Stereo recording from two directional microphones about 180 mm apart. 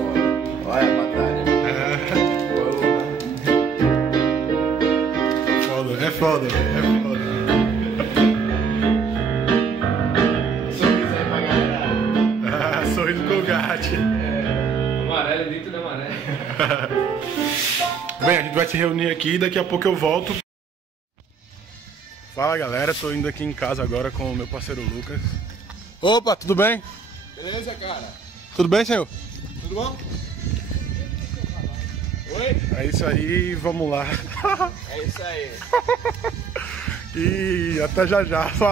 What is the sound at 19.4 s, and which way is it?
Speech, centre (ahead or behind).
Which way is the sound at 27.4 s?
25° left (ahead or behind).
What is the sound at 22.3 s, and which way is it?
Speech, 15° left (ahead or behind).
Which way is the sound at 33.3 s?
10° left (ahead or behind).